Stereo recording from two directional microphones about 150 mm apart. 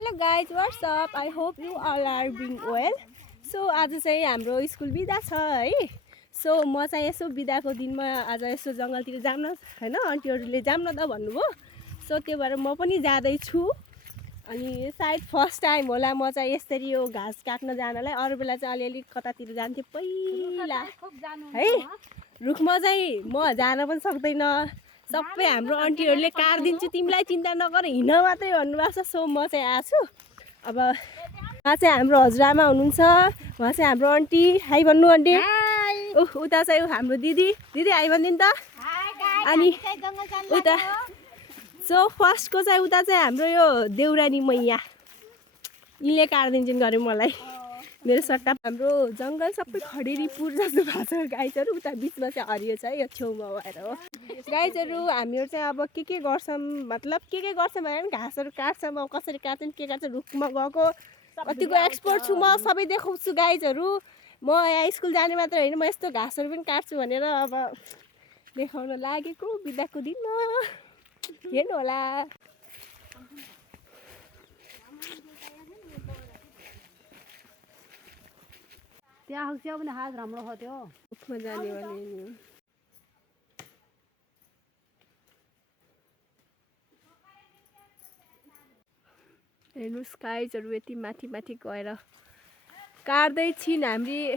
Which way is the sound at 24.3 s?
25° left (ahead or behind).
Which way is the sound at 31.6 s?
10° left (ahead or behind).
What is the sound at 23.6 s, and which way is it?
Speech, 20° left (ahead or behind).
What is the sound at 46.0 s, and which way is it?
Speech, 30° left (ahead or behind).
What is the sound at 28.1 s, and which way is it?
Speech, 20° left (ahead or behind).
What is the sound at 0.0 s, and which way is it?
A woman's voice, 25° left (ahead or behind).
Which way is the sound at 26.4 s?
40° left (ahead or behind).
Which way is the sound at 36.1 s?
30° left (ahead or behind).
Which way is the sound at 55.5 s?
20° left (ahead or behind).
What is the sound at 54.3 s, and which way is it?
Speech, 25° left (ahead or behind).